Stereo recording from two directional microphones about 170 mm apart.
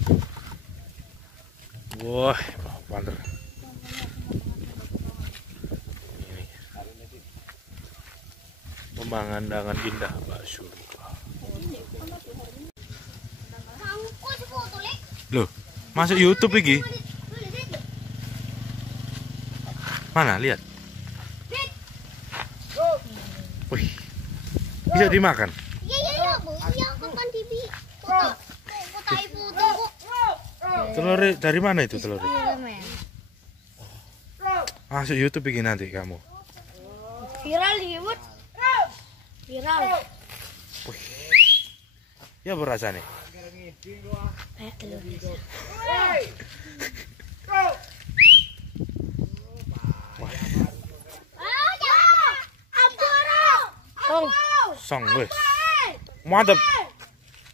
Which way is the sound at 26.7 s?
25° right (ahead or behind).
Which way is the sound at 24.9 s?
5° right (ahead or behind).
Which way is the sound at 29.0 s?
80° right.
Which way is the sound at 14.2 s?
5° right (ahead or behind).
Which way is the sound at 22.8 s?
35° right (ahead or behind).